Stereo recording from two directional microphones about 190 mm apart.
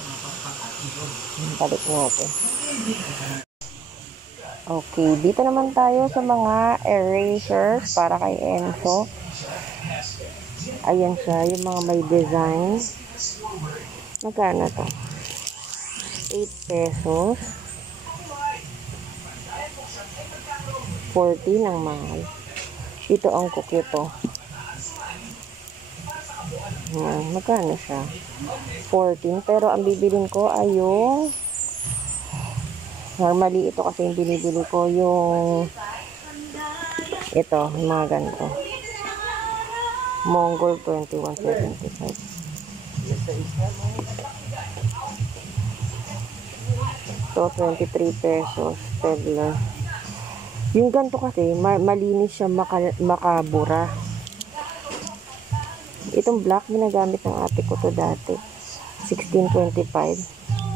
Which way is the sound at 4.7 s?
10° right (ahead or behind).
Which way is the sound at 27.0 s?
20° right (ahead or behind).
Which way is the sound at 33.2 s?
20° right (ahead or behind).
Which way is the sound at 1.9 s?
5° right (ahead or behind).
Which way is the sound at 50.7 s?
10° right (ahead or behind).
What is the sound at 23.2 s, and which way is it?
Speech, 10° right (ahead or behind).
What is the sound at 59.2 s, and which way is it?
Speech, 10° right (ahead or behind).